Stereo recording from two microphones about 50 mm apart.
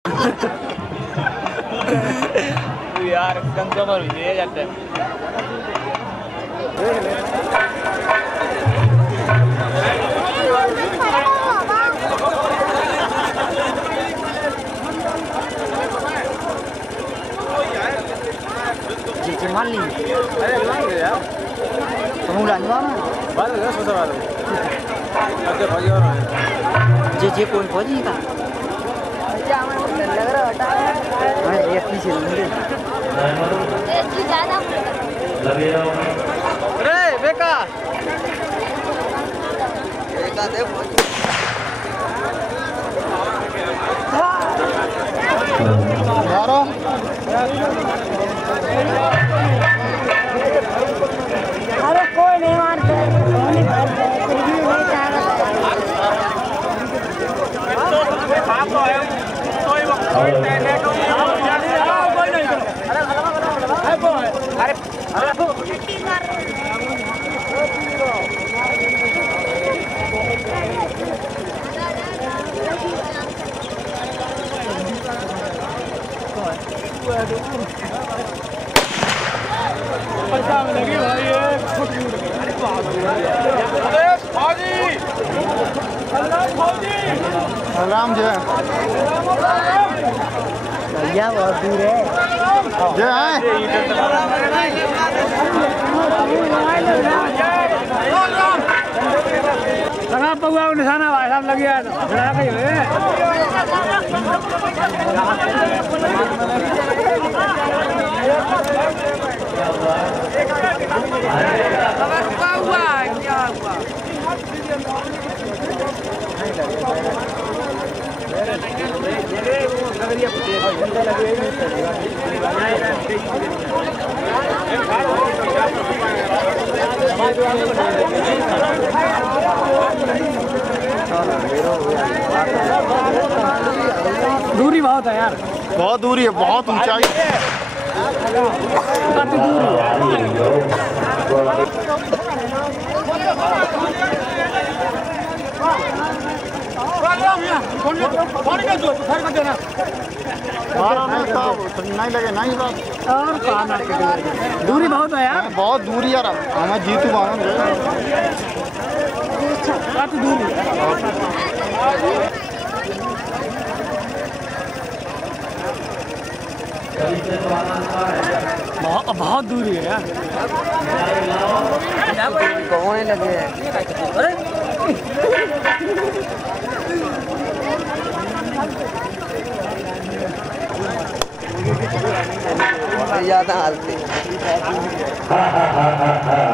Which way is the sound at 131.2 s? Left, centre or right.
Centre.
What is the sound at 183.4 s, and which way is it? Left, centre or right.
Speech, right.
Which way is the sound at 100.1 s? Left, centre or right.
Right.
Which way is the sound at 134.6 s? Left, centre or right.
Right.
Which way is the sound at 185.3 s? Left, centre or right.
Centre.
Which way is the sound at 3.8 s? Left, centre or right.
Centre.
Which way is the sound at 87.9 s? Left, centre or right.
Centre.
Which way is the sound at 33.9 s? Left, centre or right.
Right.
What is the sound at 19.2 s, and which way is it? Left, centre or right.
Speech, centre.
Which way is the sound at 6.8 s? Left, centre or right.
Centre.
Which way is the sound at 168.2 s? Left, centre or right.
Centre.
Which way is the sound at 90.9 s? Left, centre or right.
Centre.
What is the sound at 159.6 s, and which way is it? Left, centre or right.
Speech, centre.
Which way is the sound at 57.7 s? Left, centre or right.
Centre.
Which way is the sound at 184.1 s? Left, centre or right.
Centre.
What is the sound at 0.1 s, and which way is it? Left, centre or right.
Chatter, centre.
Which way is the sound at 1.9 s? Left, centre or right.
Centre.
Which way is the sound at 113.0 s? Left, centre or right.
Centre.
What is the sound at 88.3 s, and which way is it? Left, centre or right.
Speech, centre.